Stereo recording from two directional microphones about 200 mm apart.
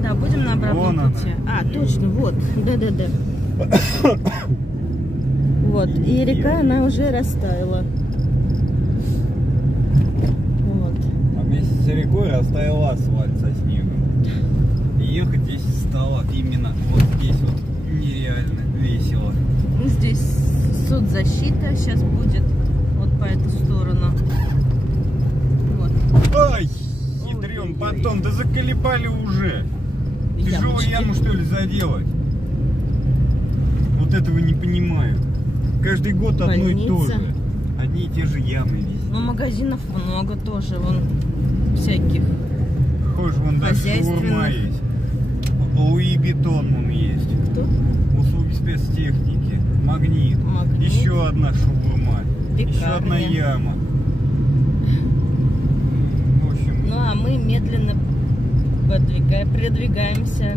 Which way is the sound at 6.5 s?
60° left (ahead or behind).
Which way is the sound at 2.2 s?
40° left (ahead or behind).